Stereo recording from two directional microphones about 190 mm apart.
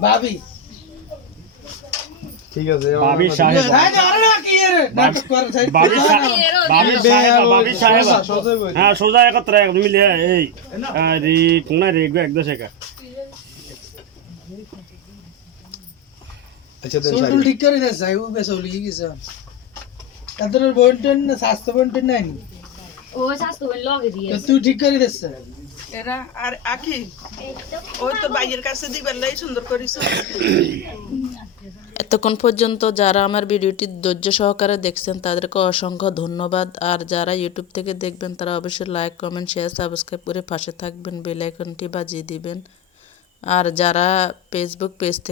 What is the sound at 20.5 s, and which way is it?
Speech, 60° left (ahead or behind).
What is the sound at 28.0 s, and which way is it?
Speech, 10° left (ahead or behind).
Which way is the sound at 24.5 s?
60° left (ahead or behind).